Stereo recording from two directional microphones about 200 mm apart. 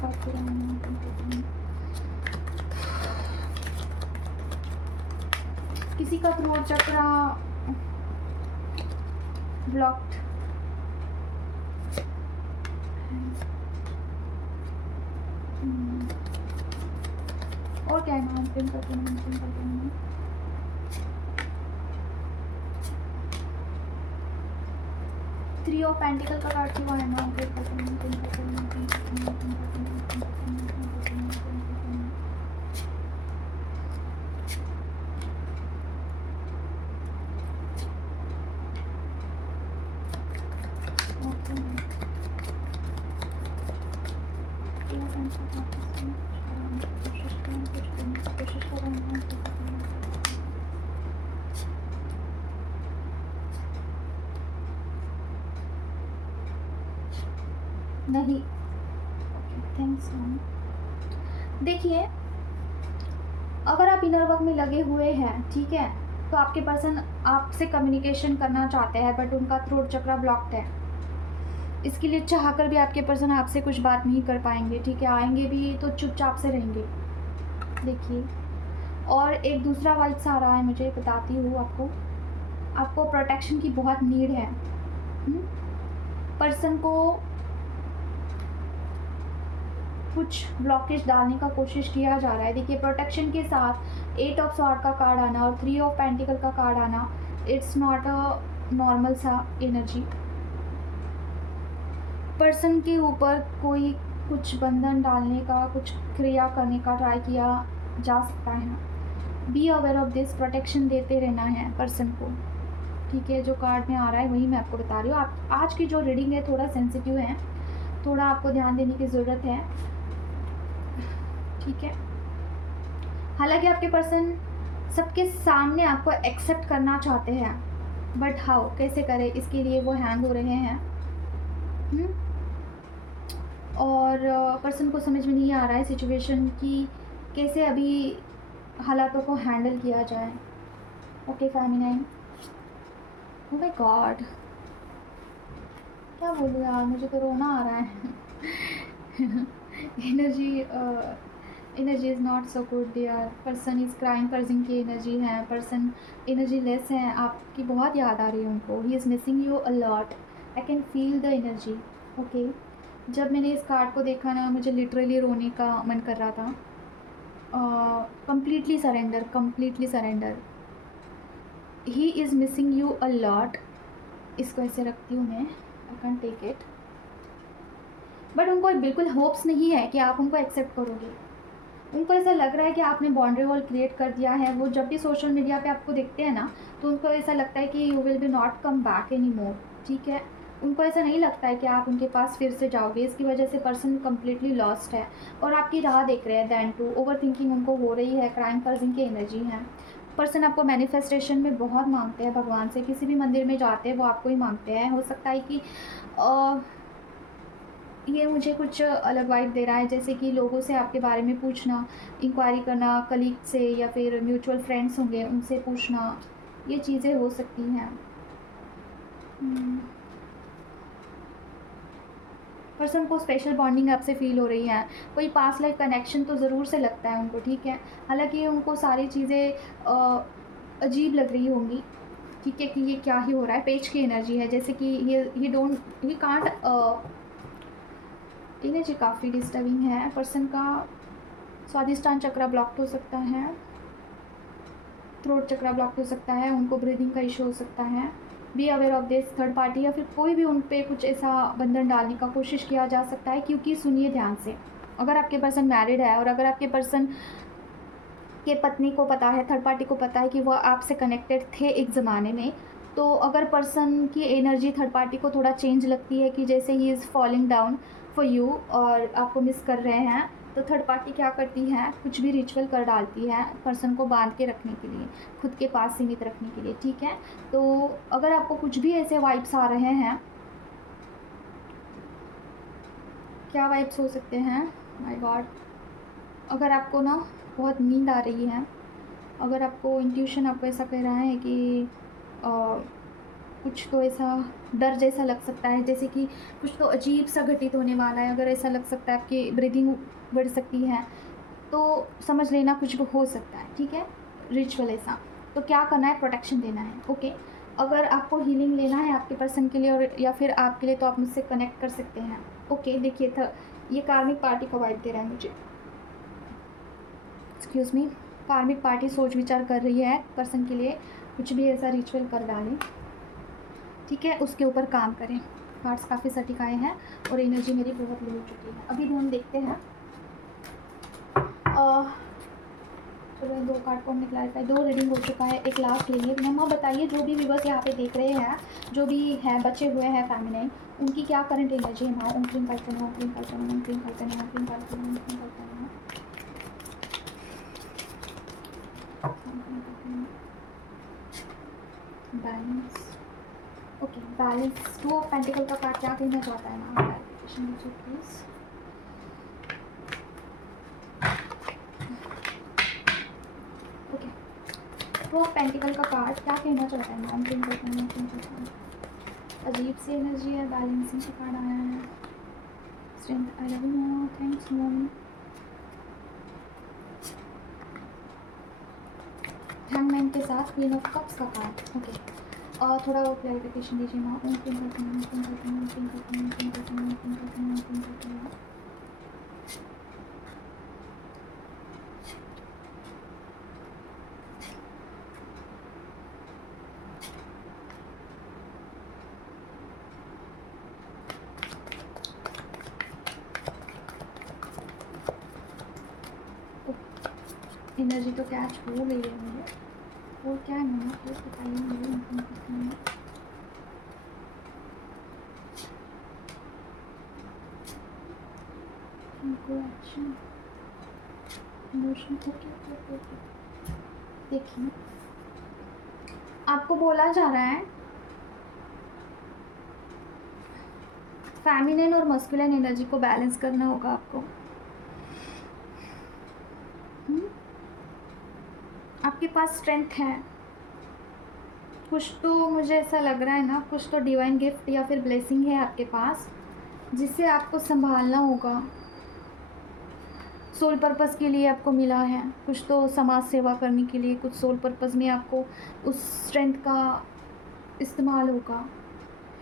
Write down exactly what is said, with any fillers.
Copy lang natin ito. किसी का throat चक्रा blocked, और क्या है माउंटेन करके माउंटेन करके थ्री ऑफ पेंटिकल का कार्ड हुआ है माउंटेन करके माउंटेन करके माउंटेन नहीं। Thanks ma'am. देखिए अगर आप इनर वर्क में लगे हुए हैं, ठीक है, तो आपके पर्सन आपसे कम्युनिकेशन करना चाहते हैं बट उनका थ्रोट चक्रा ब्लॉक्ड है। इसके लिए चाहकर भी आपके पर्सन आपसे कुछ बात नहीं कर पाएंगे, ठीक है, आएंगे भी तो चुपचाप से रहेंगे। देखिए और एक दूसरा वाइब्स आ रहा है, मुझे बताती हूँ आपको, आपको प्रोटेक्शन की बहुत नीड है। पर्सन को कुछ ब्लॉकेज डालने का कोशिश किया जा रहा है। देखिए प्रोटेक्शन के साथ एट ऑफ स्वॉर्ड का कार्ड आना और थ्री ऑफ पेंटिकल का कार्ड आना, इट्स नॉट अ नॉर्मल सा एनर्जी। पर्सन के ऊपर कोई कुछ बंधन डालने का, कुछ क्रिया करने का ट्राई किया जा सकता है। Be aware of this, protection देते रहना है पर्सन को, ठीक है। जो कार्ड में आ रहा है वही मैं आपको बता रही हूँ। आप आज की जो रीडिंग है थोड़ा सेंसिटिव है, थोड़ा आपको ध्यान देने की ज़रूरत है, ठीक है। हालांकि आपके पर्सन सबके सामने आपको एक्सेप्ट करना चाहते हैं बट हाउ, कैसे करें, इसके लिए वो हैंग हो रहे हैं। हुँ? और पर्सन को समझ में नहीं आ रहा है सिचुएशन की कैसे अभी हालातों को हैंडल किया जाए। Okay feminine, oh my God, क्या बोलूँ यार, मुझे तो रोना आ रहा है। Energy energy is not so good यार। पर्सन इज़ क्राइंग, पर्सन की एनर्जी है, पर्सन एनर्जी लेस है, आपकी बहुत याद आ रही है उनको। He is missing you a lot, I can feel the energy. Okay, जब मैंने इस कार्ड को देखा ना, मुझे लिटरली रोने का मन कर रहा था। Completely surrender, completely surrender. He is missing you a lot, इसको ऐसे रखती हूँ मैं, I can take it. But उनको बिल्कुल होप्स नहीं है कि आप उनको एक्सेप्ट करोगे। उनको ऐसा लग रहा है कि आपने बाउंड्री वॉल क्रिएट कर दिया है। वो जब भी सोशल मीडिया पे आपको देखते हैं ना, तो उनको ऐसा लगता है कि you will be not come back any more, ठीक है। उनको ऐसा नहीं लगता है कि आप उनके पास फिर से जाओगे। इसकी वजह से पर्सन कम्प्लीटली लॉस्ट है और आपकी राह देख रहे हैं। दैन टू ओवर थिंकिंग उनको हो रही है, क्राइम पर्सन की एनर्जी है। पर्सन आपको मैनिफेस्टेशन में बहुत मांगते हैं भगवान से। किसी भी मंदिर में जाते हैं वो आपको ही मांगते हैं। हो सकता है कि आ, ये मुझे कुछ अलग वाइब दे रहा है, जैसे कि लोगों से आपके बारे में पूछना, इंक्वायरी करना, कलीग से या फिर म्यूचुअल फ्रेंड्स होंगे उनसे पूछना, ये चीज़ें हो सकती हैं। पर्सन को स्पेशल बॉन्डिंग आपसे फील हो रही है। कोई पास्ट लाइफ कनेक्शन तो ज़रूर से लगता है उनको, ठीक है। हालांकि उनको सारी चीज़ें अजीब लग रही होंगी, ठीक है, कि ये क्या ही हो रहा है। पेज की एनर्जी है, जैसे कि ये ये डोंट ही कांट ठीक है जी, काफ़ी डिस्टर्बिंग है। पर्सन का स्वादिष्टान चक्र ब्लॉक हो सकता है, थ्रोट चक्र ब्लॉक हो सकता है, उनको ब्रीदिंग का इशू हो सकता है। Be aware of this third party, या फिर कोई भी उन पे कुछ ऐसा बंधन डालने का कोशिश किया जा सकता है। क्योंकि सुनिए ध्यान से, अगर आपके पर्सन मैरिड है और अगर आपके पर्सन के पत्नी को पता है, थर्ड पार्टी को पता है कि वो आपसे कनेक्टेड थे एक ज़माने में, तो अगर पर्सन की एनर्जी थर्ड पार्टी को थोड़ा चेंज लगती है कि जैसे he is falling down for you और आपको मिस कर रहे हैं, तो थर्ड पार्टी क्या करती है, कुछ भी रिचुअल कर डालती है पर्सन को बांध के रखने के लिए, खुद के पास सीमित रखने के लिए। ठीक है, तो अगर आपको कुछ भी ऐसे वाइब्स आ रहे हैं, क्या वाइब्स हो सकते हैं माय गॉड, अगर आपको ना बहुत नींद आ रही है, अगर आपको इंट्यूशन आपको ऐसा कह रहा है कि आ, कुछ तो ऐसा डर जैसा लग सकता है, जैसे कि कुछ तो अजीब सा घटित होने वाला है, अगर ऐसा लग सकता है आपकी ब्रीदिंग बढ़ सकती है, तो समझ लेना कुछ भी हो सकता है। ठीक है, रिचुअल ऐसा, तो क्या करना है, प्रोटेक्शन देना है। ओके, अगर आपको हीलिंग लेना है आपके पर्सन के लिए और या फिर आपके लिए, तो आप मुझसे कनेक्ट कर सकते हैं। ओके, देखिए था ये कार्मिक पार्टी का वाइब दे रहा है मुझे, एक्सक्यूज़ मी। कार्मिक पार्टी सोच विचार कर रही है पर्सन के लिए कुछ भी ऐसा रिचुअल कर डालें, ठीक है, उसके ऊपर काम करें। कार्ड्स काफ़ी सटीक आए हैं और एनर्जी मेरी बहुत लो हो चुकी है। अभी भी हम देखते हैं, चलो दो कार्ड को हमने क्लैरिफाई, दो रीडिंग हो चुका है, एक लास्ट लेंगे। मम्मा बताइए, जो भी व्यूअर्स यहाँ पे देख रहे हैं, जो भी हैं बचे हुए हैं फेमिनाइन, उनकी क्या करंट एनर्जी है। हमारा उनकी करते हैं उनकी करते हैं उनकी करते हैं उनकी करते हैं उनकी करते हैं balance. Okay, balance. Two of pentacle का कार्ड क्या कहना चाहता है ना, क्लैरिफिकेशन मुझे please. Okay, two of pentacle का कार्ड क्या कहना चाहता है ना, ड्रिंक करते हैं करते हैं अजीब सी एनर्जी है, बैलेंसिंग का कार्ड आया है, strength. I love you, thanks mom. Hangman के साथ क्वीन ऑफ कप्स का कार्ड। ओके, और थोड़ा वो क्लैरिफिकेशन दीजिए माँ। उन पिंक करते हैं पिंक करते हैं पिंक करते हैं पिंक करते हैं पिंक करते हैं पिंक करते हैं एनर्जी तो कैच हो गई है मुझे, वो क्या है ना प्लीज बताइए मुझे। Action emotion. Okay okay okay, देखिए आपको बोला जा रहा है फेमिनिन और मस्कुलिन एनर्जी को बैलेंस करना होगा आपको। आपके पास स्ट्रेंथ है, कुछ तो मुझे ऐसा लग रहा है ना, कुछ तो डिवाइन गिफ्ट या फिर ब्लेसिंग है आपके पास, जिसे आपको संभालना होगा। सोल पर्पस के लिए आपको मिला है, कुछ तो समाज सेवा करने के लिए, कुछ सोल पर्पस में आपको उस स्ट्रेंथ का इस्तेमाल होगा।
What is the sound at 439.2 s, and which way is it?
A woman's voice, 45° left (ahead or behind).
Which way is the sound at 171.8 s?
45° left (ahead or behind).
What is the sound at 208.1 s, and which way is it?
A woman's voice, 45° left (ahead or behind).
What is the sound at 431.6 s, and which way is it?
A woman's voice, 45° left (ahead or behind).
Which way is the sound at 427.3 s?
40° left (ahead or behind).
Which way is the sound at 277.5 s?
40° left (ahead or behind).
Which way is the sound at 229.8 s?
45° left (ahead or behind).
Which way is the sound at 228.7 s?
45° left (ahead or behind).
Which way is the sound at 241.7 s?
40° left (ahead or behind).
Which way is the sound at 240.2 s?
40° left (ahead or behind).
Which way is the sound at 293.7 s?
40° left (ahead or behind).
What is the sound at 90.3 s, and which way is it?
A woman's voice, 40° left (ahead or behind).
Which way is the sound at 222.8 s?
40° left (ahead or behind).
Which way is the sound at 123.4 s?
40° left (ahead or behind).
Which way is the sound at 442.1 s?
40° left (ahead or behind).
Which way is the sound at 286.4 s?
45° left (ahead or behind).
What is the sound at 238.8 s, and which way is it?
A woman's voice, 40° left (ahead or behind).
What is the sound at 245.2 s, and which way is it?
A woman's voice, 40° left (ahead or behind).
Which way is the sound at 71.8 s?
45° left (ahead or behind).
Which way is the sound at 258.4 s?
40° left (ahead or behind).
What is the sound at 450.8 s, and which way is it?
A woman's voice, 45° left (ahead or behind).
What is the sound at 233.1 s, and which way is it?
A woman's voice, 45° left (ahead or behind).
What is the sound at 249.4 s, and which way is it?
A woman's voice, 40° left (ahead or behind).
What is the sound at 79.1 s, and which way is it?
A woman's voice, 40° left (ahead or behind).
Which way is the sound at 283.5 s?
40° left (ahead or behind).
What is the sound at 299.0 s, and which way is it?
A woman's voice, 45° left (ahead or behind).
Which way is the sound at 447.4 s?
45° left (ahead or behind).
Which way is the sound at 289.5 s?
40° left (ahead or behind).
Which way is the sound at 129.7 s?
40° left (ahead or behind).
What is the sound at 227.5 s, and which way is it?
A woman's voice, 45° left (ahead or behind).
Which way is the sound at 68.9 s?
40° left (ahead or behind).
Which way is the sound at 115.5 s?
40° left (ahead or behind).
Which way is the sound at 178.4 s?
40° left (ahead or behind).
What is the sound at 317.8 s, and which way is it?
A woman's voice, 45° left (ahead or behind).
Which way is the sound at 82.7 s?
40° left (ahead or behind).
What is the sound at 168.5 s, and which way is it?
A woman's voice, 45° left (ahead or behind).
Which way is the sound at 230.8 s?
40° left (ahead or behind).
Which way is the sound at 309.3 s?
45° left (ahead or behind).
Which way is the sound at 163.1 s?
40° left (ahead or behind).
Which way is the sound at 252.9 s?
40° left (ahead or behind).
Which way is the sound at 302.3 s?
40° left (ahead or behind).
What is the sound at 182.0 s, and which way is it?
A woman's voice, 40° left (ahead or behind).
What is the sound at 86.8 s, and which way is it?
A woman's voice, 40° left (ahead or behind).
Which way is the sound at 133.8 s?
40° left (ahead or behind).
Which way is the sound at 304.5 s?
40° left (ahead or behind).